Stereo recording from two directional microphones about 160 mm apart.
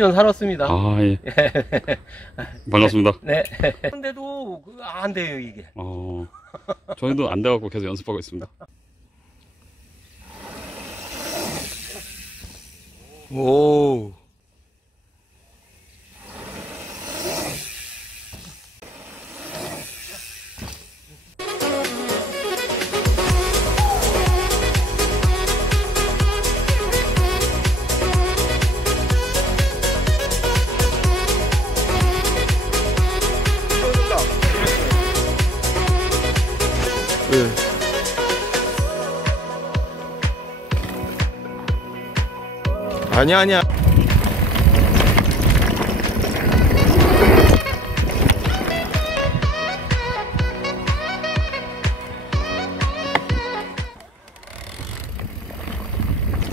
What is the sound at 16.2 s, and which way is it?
Vehicle, 10° right (ahead or behind).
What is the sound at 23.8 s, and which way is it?
Music, centre (ahead or behind).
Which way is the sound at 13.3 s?
Centre (ahead or behind).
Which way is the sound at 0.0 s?
5° left (ahead or behind).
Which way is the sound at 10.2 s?
10° right (ahead or behind).